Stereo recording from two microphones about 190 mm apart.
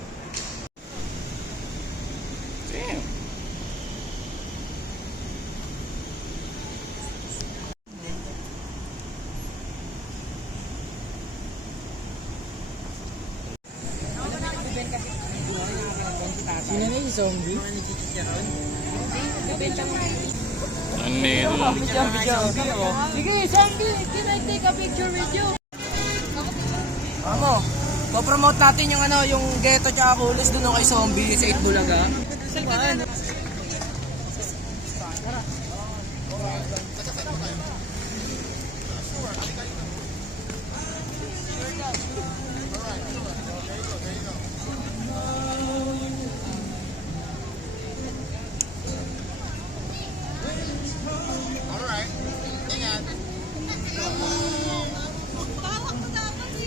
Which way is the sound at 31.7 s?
70° right (ahead or behind).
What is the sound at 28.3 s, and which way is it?
Speech, 15° right (ahead or behind).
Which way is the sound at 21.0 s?
5° right (ahead or behind).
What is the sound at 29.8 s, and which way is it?
Speech, 10° right (ahead or behind).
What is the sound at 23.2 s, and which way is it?
Speech, 20° right (ahead or behind).